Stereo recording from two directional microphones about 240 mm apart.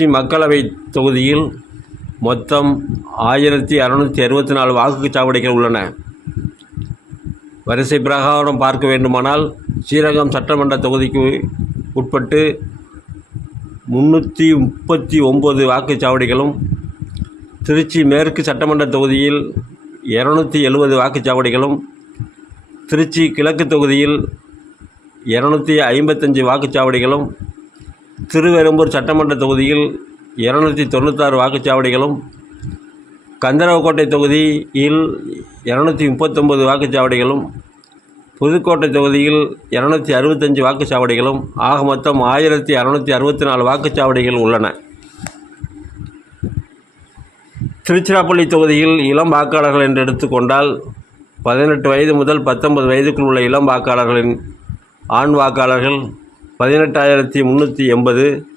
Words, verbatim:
மக்களவை தொகுதியில் மொத்தம் ஆயிரத்தி அறுநூற்றி அறுபத்தி நாலு வாக்குச்சாவடிகள் உள்ளன. வரிசை பிரகாரம் பார்க்க வேண்டுமானால் ஸ்ரீரங்கம் சட்டமன்ற தொகுதிக்கு உட்பட்டு முந்நூற்றி முப்பத்தி ஒம்பது வாக்குச்சாவடிகளும், திருச்சி மேற்கு சட்டமன்ற தொகுதியில் இரநூத்தி எழுபது வாக்குச்சாவடிகளும், திருச்சி கிழக்கு தொகுதியில் இரநூத்தி ஐம்பத்தஞ்சு வாக்குச்சாவடிகளும், திருவெரும்பூர் சட்டமன்ற தொகுதியில் இரநூத்தி தொண்ணூத்தாறு வாக்குச்சாவடிகளும், கந்தரவக்கோட்டை தொகுதியில் இரநூத்தி முப்பத்தொம்பது வாக்குச்சாவடிகளும், புதுக்கோட்டை தொகுதியில் இரநூத்தி அறுபத்தஞ்சு வாக்குச்சாவடிகளும் ஆக மொத்தம் ஆயிரத்தி அறநூற்றி அறுபத்தி நாலு வாக்குச்சாவடிகள் உள்ளன. திருச்சிராப்பள்ளி தொகுதியில் இளம் வாக்காளர்கள் என்று எடுத்துக்கொண்டால் பதினெட்டு வயது முதல் பத்தொன்பது வயதுக்குள் உள்ள இளம் வாக்காளர்களின் ஆண் வாக்காளர்கள் பதினெட்டாயிரத்தி முந்நூற்றி எண்பது,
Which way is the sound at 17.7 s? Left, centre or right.
Centre.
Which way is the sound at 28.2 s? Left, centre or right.
Centre.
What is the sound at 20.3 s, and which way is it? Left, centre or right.
A man's voice, centre.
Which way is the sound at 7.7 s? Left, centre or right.
Centre.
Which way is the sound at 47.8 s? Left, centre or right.
Centre.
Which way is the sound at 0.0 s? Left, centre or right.
Centre.